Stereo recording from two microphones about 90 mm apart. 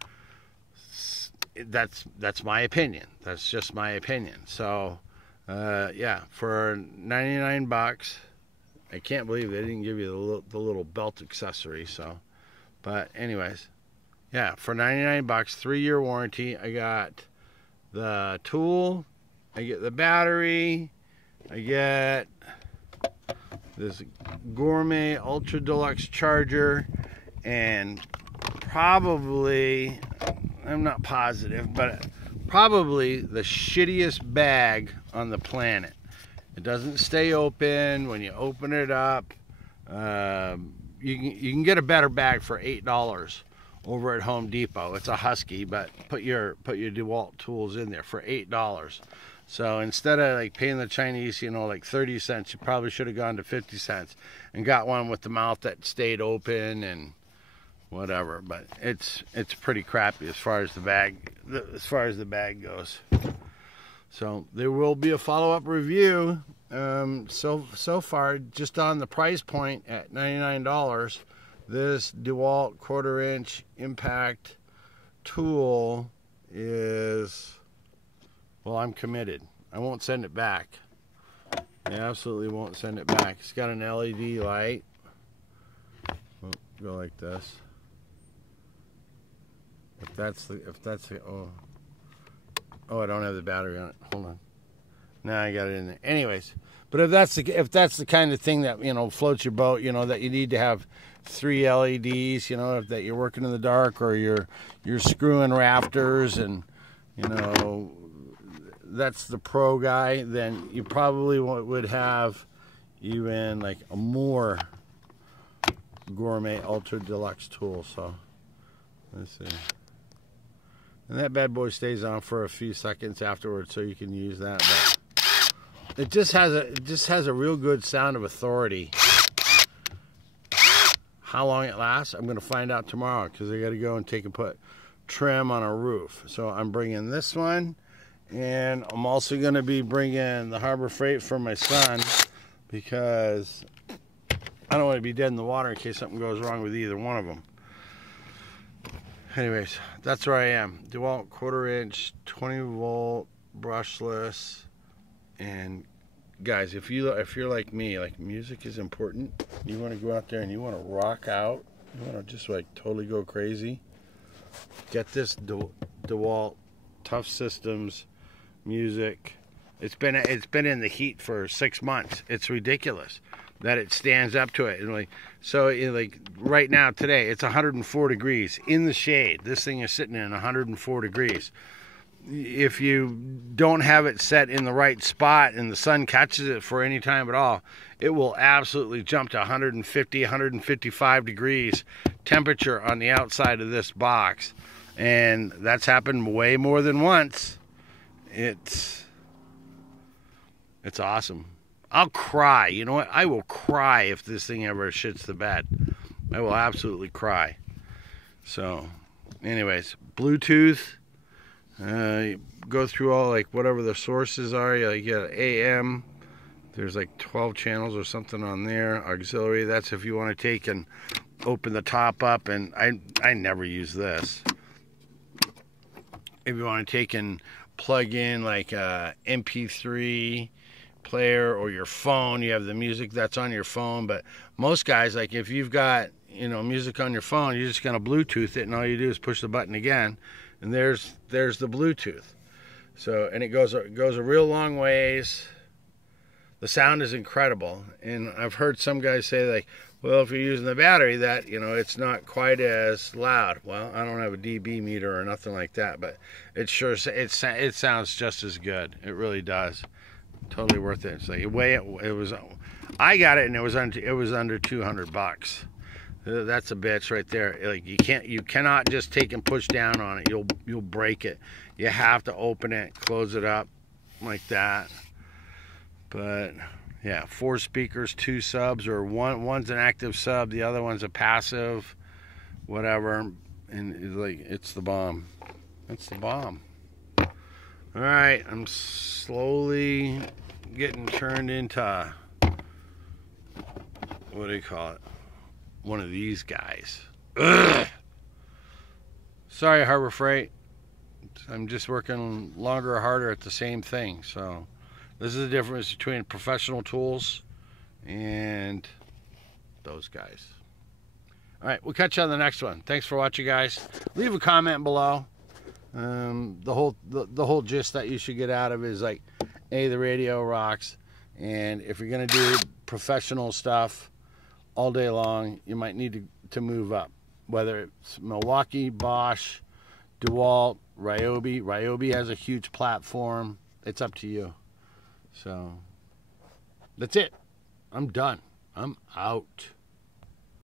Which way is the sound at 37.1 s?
5° right (ahead or behind).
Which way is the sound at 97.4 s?
25° right (ahead or behind).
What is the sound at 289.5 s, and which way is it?
Speech, 20° left (ahead or behind).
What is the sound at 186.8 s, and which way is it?
Speech, centre (ahead or behind).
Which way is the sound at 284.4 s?
80° left.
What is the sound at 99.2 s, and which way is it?
Speech, 45° right (ahead or behind).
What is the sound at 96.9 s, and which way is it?
Speech, 65° right (ahead or behind).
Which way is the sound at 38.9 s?
15° left (ahead or behind).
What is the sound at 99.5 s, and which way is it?
Speech, 25° right (ahead or behind).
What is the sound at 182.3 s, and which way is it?
Speech, 15° left (ahead or behind).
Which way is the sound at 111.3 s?
45° right (ahead or behind).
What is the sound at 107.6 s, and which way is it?
Speech, 45° right (ahead or behind).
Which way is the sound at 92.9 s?
55° right (ahead or behind).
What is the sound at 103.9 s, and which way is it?
Speech, 70° right (ahead or behind).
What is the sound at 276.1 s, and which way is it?
Speech, 20° left (ahead or behind).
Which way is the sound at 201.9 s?
10° left (ahead or behind).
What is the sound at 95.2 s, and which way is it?
Speech, 20° right (ahead or behind).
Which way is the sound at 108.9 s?
25° right (ahead or behind).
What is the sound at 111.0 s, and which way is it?
Speech, 60° right (ahead or behind).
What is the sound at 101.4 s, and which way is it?
Speech, 5° left (ahead or behind).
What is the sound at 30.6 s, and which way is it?
Speech, 5° right (ahead or behind).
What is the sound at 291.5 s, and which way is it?
Speech, 15° left (ahead or behind).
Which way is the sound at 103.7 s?
45° right (ahead or behind).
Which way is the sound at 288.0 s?
5° right (ahead or behind).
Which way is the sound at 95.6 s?
45° right (ahead or behind).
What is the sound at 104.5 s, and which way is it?
Speech, 65° right (ahead or behind).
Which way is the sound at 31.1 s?
5° left (ahead or behind).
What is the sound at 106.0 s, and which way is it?
Speech, 75° right (ahead or behind).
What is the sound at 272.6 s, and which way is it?
Speech, 15° left (ahead or behind).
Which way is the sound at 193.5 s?
10° left (ahead or behind).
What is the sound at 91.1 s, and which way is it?
Speech, 45° right (ahead or behind).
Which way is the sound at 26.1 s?
20° left (ahead or behind).